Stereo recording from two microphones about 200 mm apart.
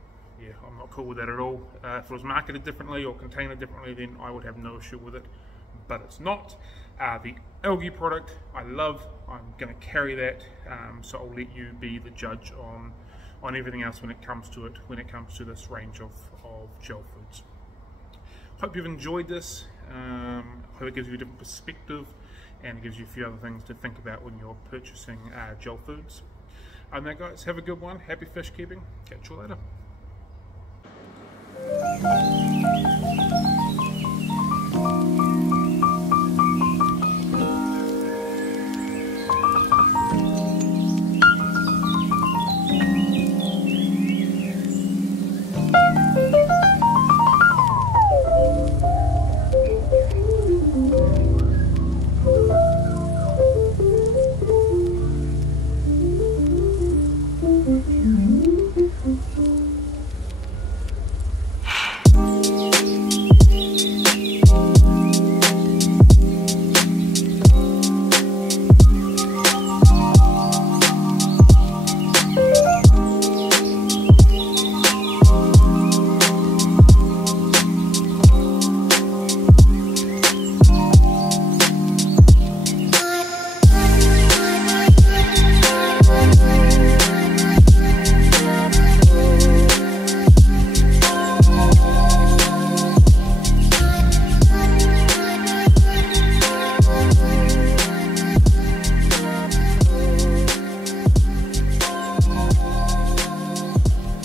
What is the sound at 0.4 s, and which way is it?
A man's voice, centre (ahead or behind).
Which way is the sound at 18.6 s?
Centre (ahead or behind).